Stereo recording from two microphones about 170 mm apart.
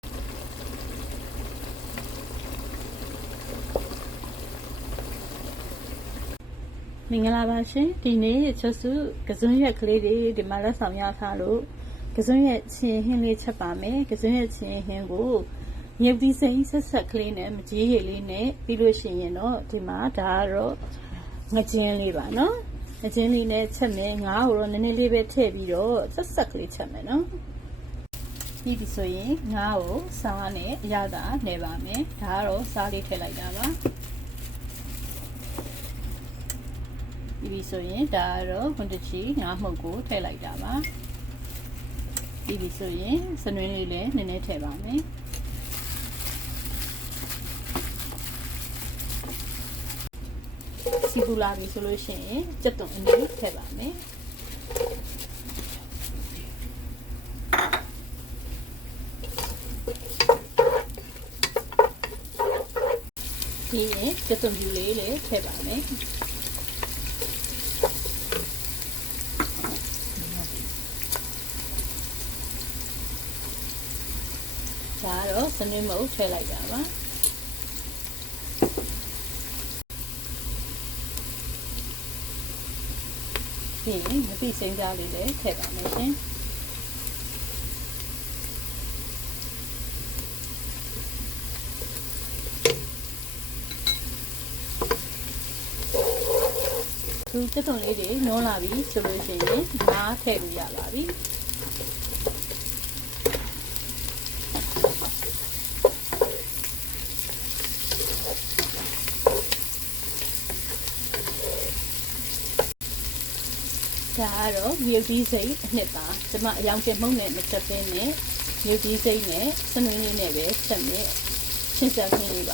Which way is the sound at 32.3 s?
15° right (ahead or behind).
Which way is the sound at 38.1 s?
15° right (ahead or behind).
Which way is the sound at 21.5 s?
20° right (ahead or behind).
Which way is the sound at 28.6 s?
15° right (ahead or behind).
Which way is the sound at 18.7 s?
15° right (ahead or behind).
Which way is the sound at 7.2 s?
10° right (ahead or behind).